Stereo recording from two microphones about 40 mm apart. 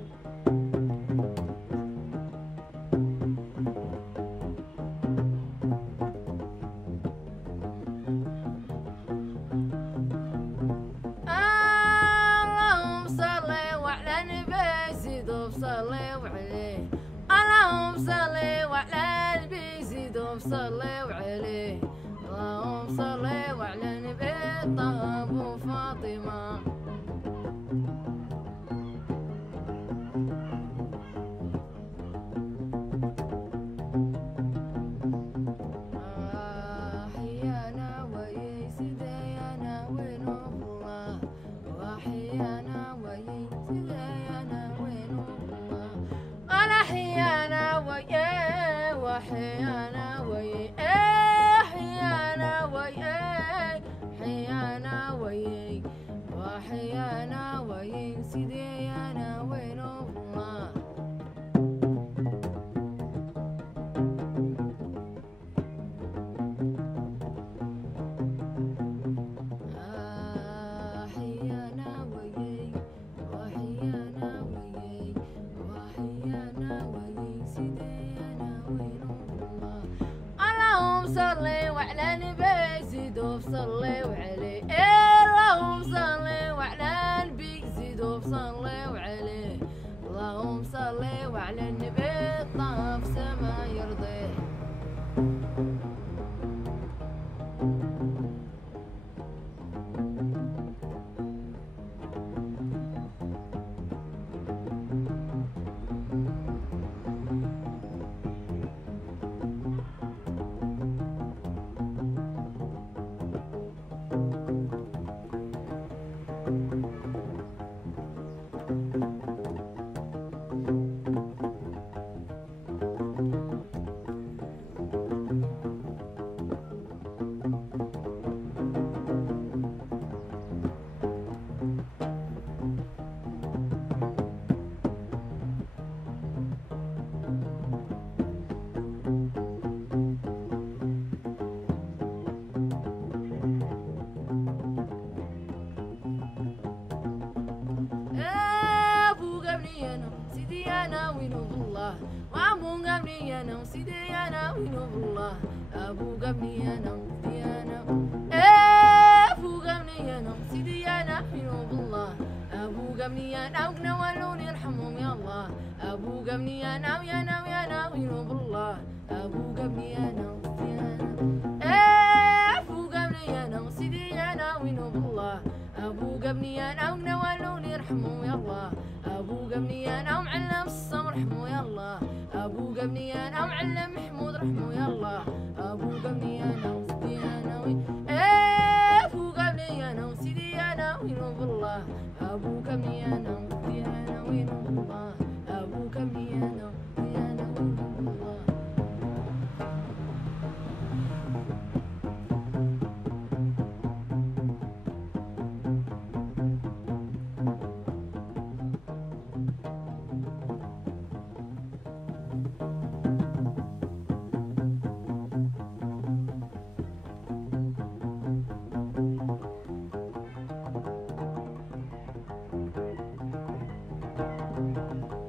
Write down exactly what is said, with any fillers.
صلوا عليه اللهم صلوا على نبي طه وفاطمة وحيانا ويا سيدينا وينو الله وحيانا ويا سيدينا وينو الله أنا حيانا ويا وحيانا وحيانا وين سيدينا وين الله حيانا وين وحيانا وين وحيانا وين سيدينا وين الله اللهم صلي وعلى نبي زيدوا صلوا عليه اللهم صلي وعلى النبي زيدوا صلوا عليه اللهم صلي وعلى النبي طاف سما يرضيه وأبو قبلي أنا وسيدي أنا ونور الله أبو قبلي أنا وسيدي أنا أبو قبلي أنا وسيدي أنا ونور الله أبو قبلي أنا ونولون يرحمهم يا الله أبو قبلي أنا ويانا ويانا ونور الله أبو قبلي أنا وسيدي أنا أبو قبلي أنا وسيدي أنا ونور الله أبو قبلي أنا ونولون يرحمهم يا الله أبو قبلي أنا ومعلم الصم رحمه يا الله أبو قبلي أنا ومعلم محمود رحمه يا الله أبو قبلي أنا وسيدي أنا وي أبو قبلي أنا وسيدي أنا وينوب الله أبو قبلي أنا وسيدي أنا وينوب الله أبو قبلي أنا وسيدي أنا وينوب الله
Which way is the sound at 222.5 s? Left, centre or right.
Centre.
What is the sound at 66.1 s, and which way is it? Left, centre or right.
Music, centre.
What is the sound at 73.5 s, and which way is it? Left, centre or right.
Music, centre.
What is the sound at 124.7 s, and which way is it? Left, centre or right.
Music, centre.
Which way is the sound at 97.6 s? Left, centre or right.
Left.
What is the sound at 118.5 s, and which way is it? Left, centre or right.
Music, centre.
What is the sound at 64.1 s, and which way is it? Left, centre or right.
Music, centre.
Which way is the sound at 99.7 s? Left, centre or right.
Centre.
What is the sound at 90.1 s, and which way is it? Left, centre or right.
Music, centre.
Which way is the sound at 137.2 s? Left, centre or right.
Centre.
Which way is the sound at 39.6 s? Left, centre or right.
Centre.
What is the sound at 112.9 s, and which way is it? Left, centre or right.
Music, centre.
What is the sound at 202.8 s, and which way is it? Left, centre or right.
Music, centre.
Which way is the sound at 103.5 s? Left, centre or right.
Centre.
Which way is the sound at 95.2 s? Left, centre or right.
Centre.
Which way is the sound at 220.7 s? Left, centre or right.
Centre.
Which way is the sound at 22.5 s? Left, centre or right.
Centre.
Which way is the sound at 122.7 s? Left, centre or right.
Centre.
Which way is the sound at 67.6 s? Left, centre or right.
Centre.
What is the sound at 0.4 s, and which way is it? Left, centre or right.
Music, centre.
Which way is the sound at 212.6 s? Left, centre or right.
Centre.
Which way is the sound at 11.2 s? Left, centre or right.
Centre.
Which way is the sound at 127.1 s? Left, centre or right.
Centre.